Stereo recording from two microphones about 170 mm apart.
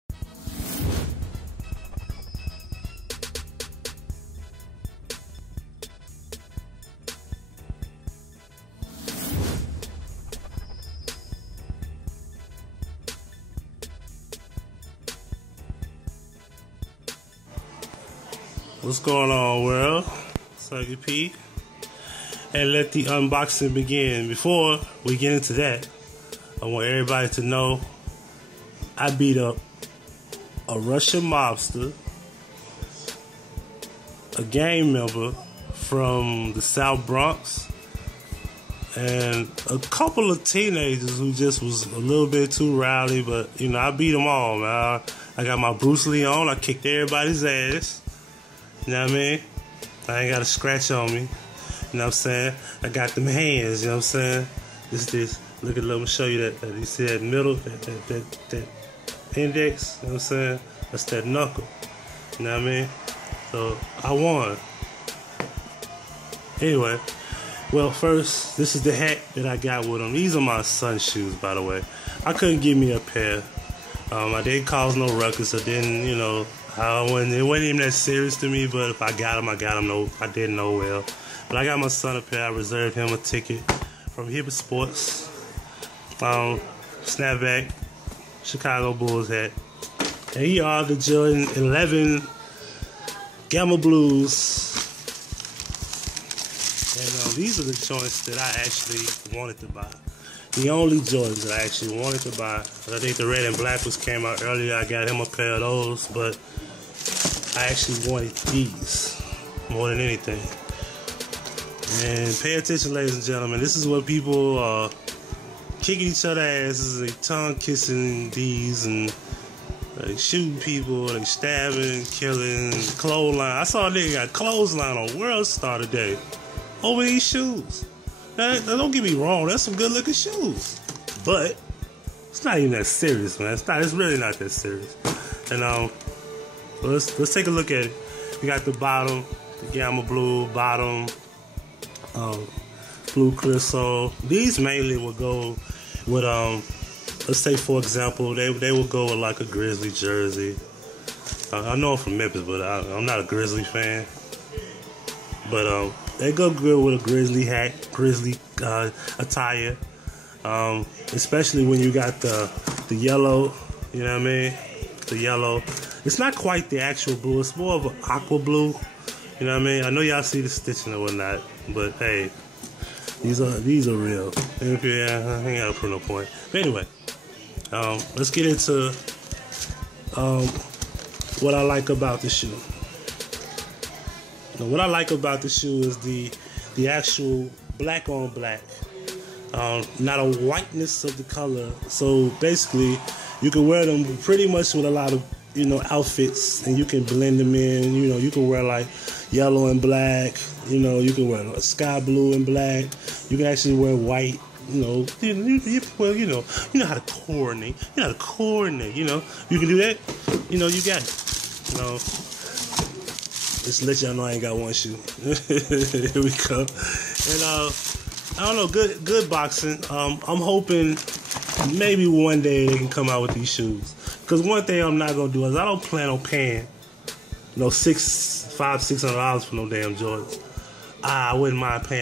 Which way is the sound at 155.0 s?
5° right (ahead or behind).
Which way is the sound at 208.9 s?
5° right (ahead or behind).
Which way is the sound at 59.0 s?
Centre (ahead or behind).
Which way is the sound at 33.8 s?
Centre (ahead or behind).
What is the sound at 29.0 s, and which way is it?
Speech, 5° left (ahead or behind).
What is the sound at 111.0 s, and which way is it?
Music, centre (ahead or behind).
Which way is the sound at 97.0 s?
Centre (ahead or behind).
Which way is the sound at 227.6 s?
5° left (ahead or behind).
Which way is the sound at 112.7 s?
5° right (ahead or behind).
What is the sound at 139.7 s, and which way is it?
Speech, 15° right (ahead or behind).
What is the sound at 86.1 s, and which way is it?
Speech, centre (ahead or behind).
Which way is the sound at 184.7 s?
5° right (ahead or behind).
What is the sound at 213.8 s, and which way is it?
Speech, 15° right (ahead or behind).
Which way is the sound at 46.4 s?
5° left (ahead or behind).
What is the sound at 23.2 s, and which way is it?
Speech, 10° left (ahead or behind).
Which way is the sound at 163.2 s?
10° right (ahead or behind).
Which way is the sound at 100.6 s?
5° left (ahead or behind).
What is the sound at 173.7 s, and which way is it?
Speech, 10° right (ahead or behind).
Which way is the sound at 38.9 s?
Centre (ahead or behind).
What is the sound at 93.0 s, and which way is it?
Music, centre (ahead or behind).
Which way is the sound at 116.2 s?
15° right (ahead or behind).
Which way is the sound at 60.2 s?
Centre (ahead or behind).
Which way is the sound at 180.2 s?
5° right (ahead or behind).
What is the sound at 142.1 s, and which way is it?
Speech, 5° right (ahead or behind).